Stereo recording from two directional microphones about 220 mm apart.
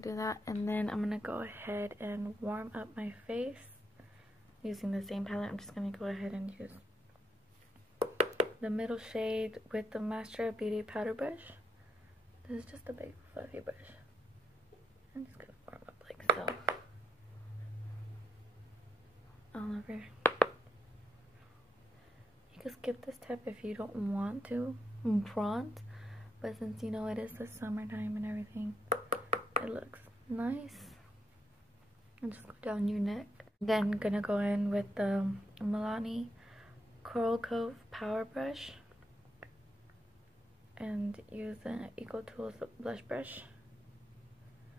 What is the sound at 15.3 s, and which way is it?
Whispering, 10° right (ahead or behind).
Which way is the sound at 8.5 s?
5° right (ahead or behind).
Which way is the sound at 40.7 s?
5° right (ahead or behind).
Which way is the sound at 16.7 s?
15° right (ahead or behind).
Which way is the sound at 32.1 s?
5° right (ahead or behind).